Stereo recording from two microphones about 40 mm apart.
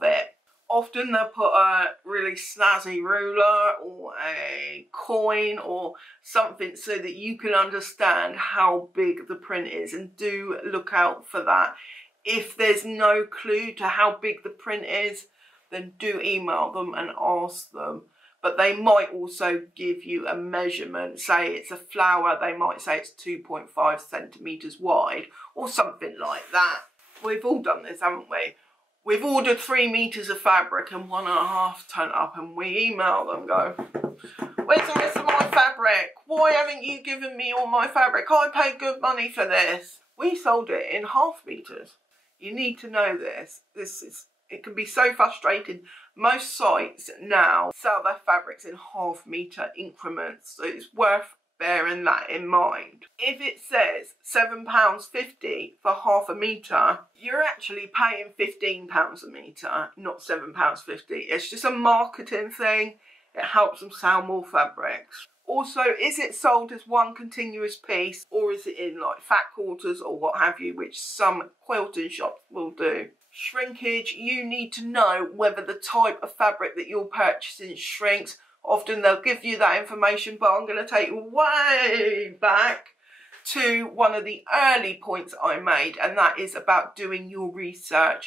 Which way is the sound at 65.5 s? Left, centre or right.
Right.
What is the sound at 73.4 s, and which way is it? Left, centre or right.
Speech, centre.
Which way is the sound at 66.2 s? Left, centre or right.
Centre.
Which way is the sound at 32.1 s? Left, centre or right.
Centre.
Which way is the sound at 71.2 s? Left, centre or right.
Centre.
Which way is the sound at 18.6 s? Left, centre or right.
Centre.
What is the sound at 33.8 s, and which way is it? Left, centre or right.
Speech, right.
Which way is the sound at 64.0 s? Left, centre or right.
Centre.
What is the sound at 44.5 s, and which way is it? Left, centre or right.
Speech, centre.